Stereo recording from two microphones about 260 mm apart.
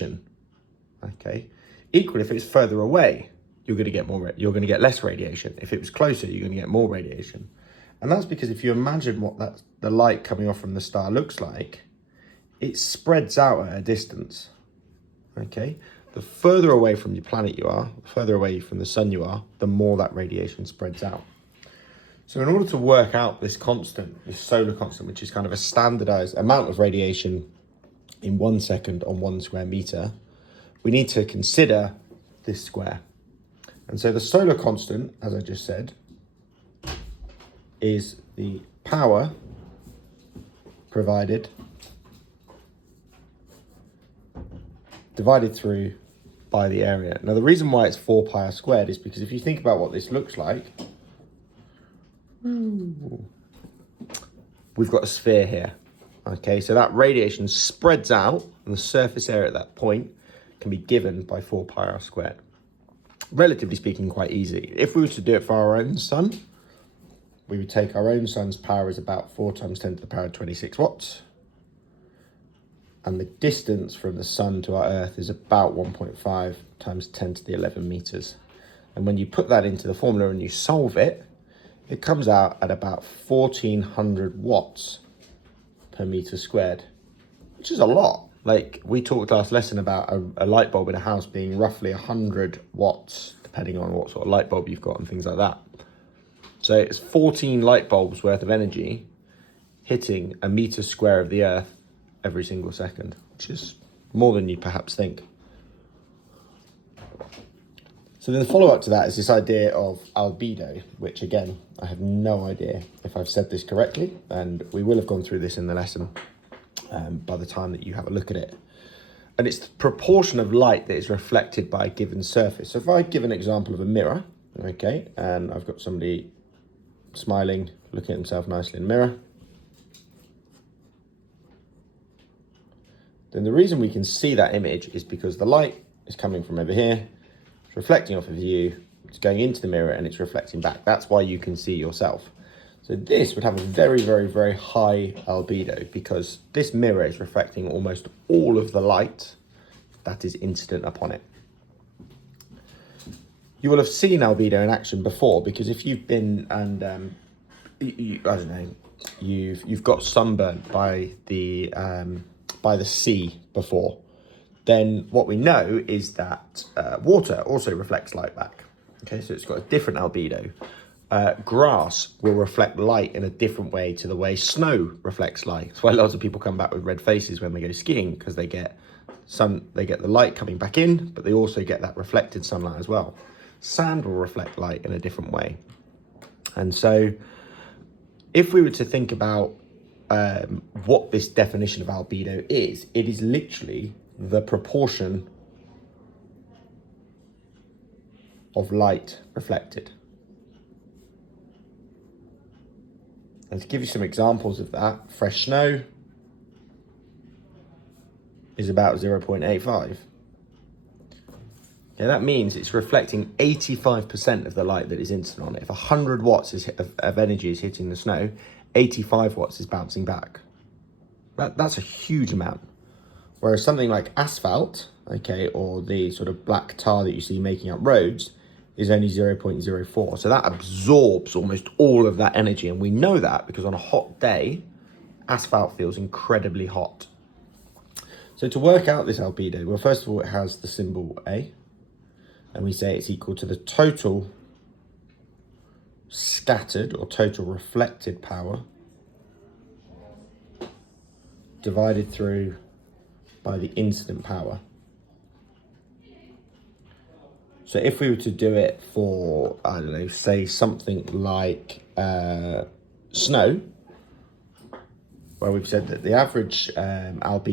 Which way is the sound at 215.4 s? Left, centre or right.
Centre.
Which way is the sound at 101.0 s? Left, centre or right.
Centre.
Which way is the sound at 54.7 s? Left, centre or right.
Centre.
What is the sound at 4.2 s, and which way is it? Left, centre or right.
Speech, centre.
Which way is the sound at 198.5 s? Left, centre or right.
Centre.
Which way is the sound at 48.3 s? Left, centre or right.
Centre.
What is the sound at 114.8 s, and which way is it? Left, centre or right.
Speech, centre.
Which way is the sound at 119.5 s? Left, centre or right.
Centre.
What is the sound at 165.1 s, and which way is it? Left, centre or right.
Speech, centre.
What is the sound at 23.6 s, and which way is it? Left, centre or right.
Speech, centre.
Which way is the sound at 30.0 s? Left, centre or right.
Centre.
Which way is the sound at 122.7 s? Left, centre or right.
Centre.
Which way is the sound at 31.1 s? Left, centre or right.
Centre.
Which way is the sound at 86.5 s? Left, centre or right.
Centre.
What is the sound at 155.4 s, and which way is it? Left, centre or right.
Speech, centre.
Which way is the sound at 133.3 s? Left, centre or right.
Left.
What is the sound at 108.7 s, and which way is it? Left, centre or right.
Speech, centre.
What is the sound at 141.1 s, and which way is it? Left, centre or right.
Speech, centre.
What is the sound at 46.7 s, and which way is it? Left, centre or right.
Speech, centre.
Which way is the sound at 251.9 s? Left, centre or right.
Centre.